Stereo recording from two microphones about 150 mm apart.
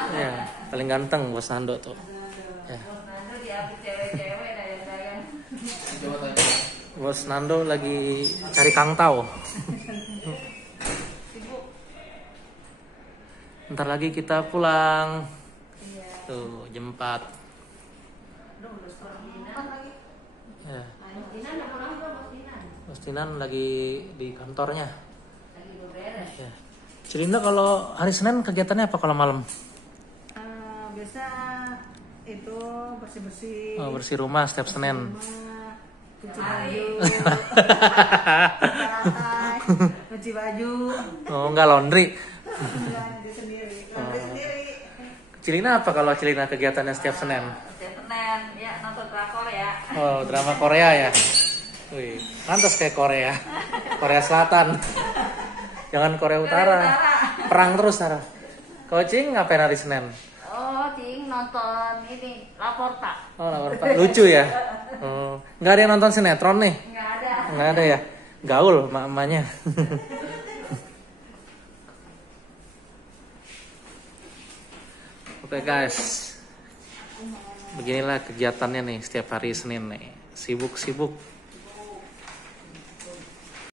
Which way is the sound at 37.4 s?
35° left (ahead or behind).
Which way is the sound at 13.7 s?
10° right (ahead or behind).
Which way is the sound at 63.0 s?
20° right (ahead or behind).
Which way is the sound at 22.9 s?
25° left (ahead or behind).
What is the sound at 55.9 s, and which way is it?
A woman's voice, 20° right (ahead or behind).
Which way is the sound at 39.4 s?
15° right (ahead or behind).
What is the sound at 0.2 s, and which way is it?
A man's voice, 10° right (ahead or behind).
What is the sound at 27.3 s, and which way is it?
A man's voice, 35° left (ahead or behind).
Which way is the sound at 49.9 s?
5° right (ahead or behind).